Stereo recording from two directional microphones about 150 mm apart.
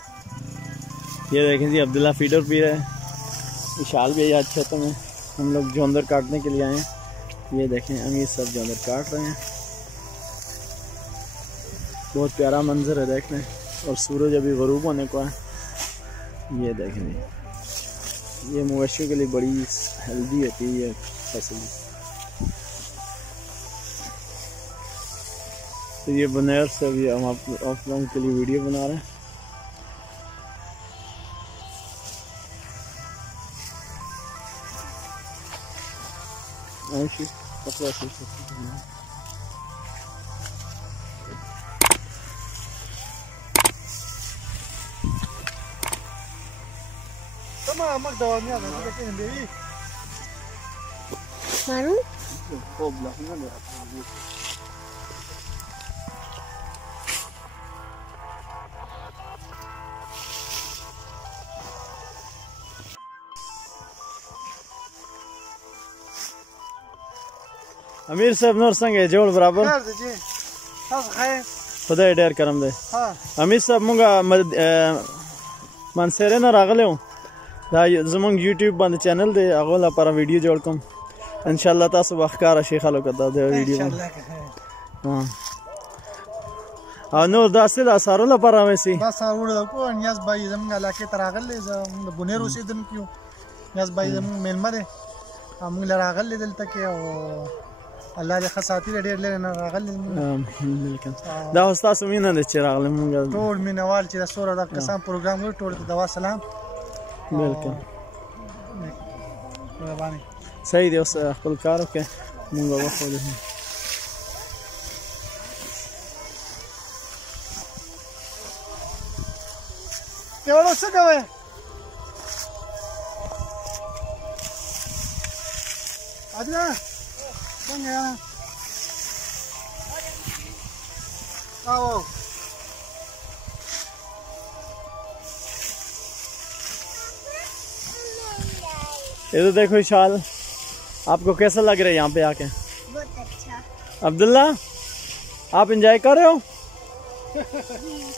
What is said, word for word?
ये देखें जी Abdullah feeder P रहा है। विशाल भी आज खेतों में हम लोग जोंदर काटने के लिए आए हैं। ये देखें अमीर सब जोंदर काट रहे हैं। बहुत प्यारा मंजर है देखने। और सूरज अभी गरूब होने को है। ये देखें जी ये मवेशियों के लिए बड़ी हेल्दी होती है ये फसल। तो ये बनेर से अभी हम आप लोगों के लिए वीडियो बना रहे हैं। Maru? अमीर साहब नूर संगे जोड़ बराबर खुदा डेर करम दे। अमीर साहब मुंगा मनसेरे ना रागले हूँ जमंग यूट्यूब बंद चैनल दे अगोला पर वीडियो जोड़ कम इंशाल्लाह तासु बखकार शेखा लो करता दे वीडियो हाँ नूर दासे दा सारो ला पर हमें सी बस आउट को नियाज भाई जमंग लाके तरागल ले जम बुनेरो से दिन क्यों नियाज भाई जमंग मेलमा दे हम लरागल ले दल तक अल्लाह दे खसाती ډېر لري نه راغلی دا استاد مینه د چراغ لمونږ ټول مینوال چې د سوره د قسم پروګرام وي ټول د دوا سلام بالکل مهرباني صحیح دی اوس خپل کار وکړه مونږ وخت ولې ته څه کوي اجلا څنګه یا आओ ये तो देखो विशाल आपको कैसा लग रहा है यहाँ पे आके? बहुत अच्छा। अब्दुल्ला आप एंजॉय कर रहे हो?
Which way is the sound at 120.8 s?
25° left (ahead or behind).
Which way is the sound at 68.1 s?
10° left (ahead or behind).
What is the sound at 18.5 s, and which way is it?
Speech, 15° left (ahead or behind).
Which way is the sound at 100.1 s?
30° left (ahead or behind).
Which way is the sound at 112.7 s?
15° right (ahead or behind).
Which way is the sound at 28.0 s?
15° left (ahead or behind).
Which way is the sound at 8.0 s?
15° left (ahead or behind).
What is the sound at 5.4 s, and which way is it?
Speech, 15° left (ahead or behind).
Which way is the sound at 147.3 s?
65° left (ahead or behind).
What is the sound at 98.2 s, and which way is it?
A man's voice, 15° left (ahead or behind).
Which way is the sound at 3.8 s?
50° left (ahead or behind).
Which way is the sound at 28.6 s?
25° left (ahead or behind).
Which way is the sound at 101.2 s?
10° left (ahead or behind).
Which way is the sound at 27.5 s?
25° left (ahead or behind).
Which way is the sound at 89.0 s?
35° left (ahead or behind).